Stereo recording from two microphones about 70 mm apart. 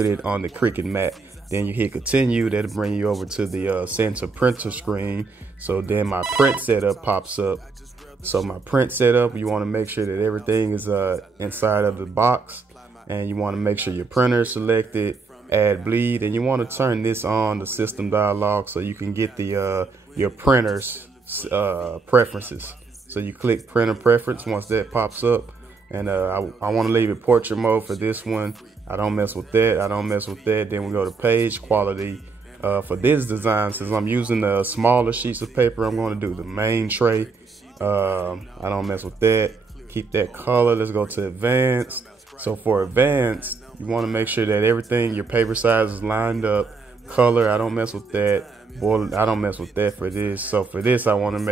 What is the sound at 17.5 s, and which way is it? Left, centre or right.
Speech, right.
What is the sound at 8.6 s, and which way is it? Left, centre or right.
Speech, right.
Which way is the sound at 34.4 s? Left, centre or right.
Right.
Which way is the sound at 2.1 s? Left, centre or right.
Centre.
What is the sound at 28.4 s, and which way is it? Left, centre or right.
Speech, right.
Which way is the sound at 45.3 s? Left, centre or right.
Centre.